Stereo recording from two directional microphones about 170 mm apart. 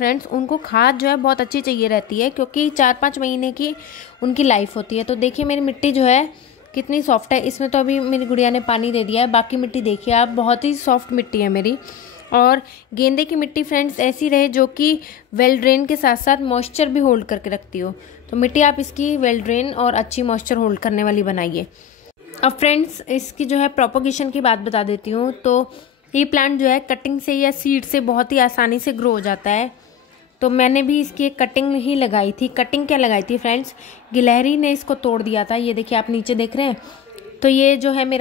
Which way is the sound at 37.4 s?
45° left (ahead or behind).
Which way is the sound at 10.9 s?
60° left (ahead or behind).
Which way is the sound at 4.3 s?
40° left (ahead or behind).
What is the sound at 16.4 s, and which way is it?
A woman's voice, 35° left (ahead or behind).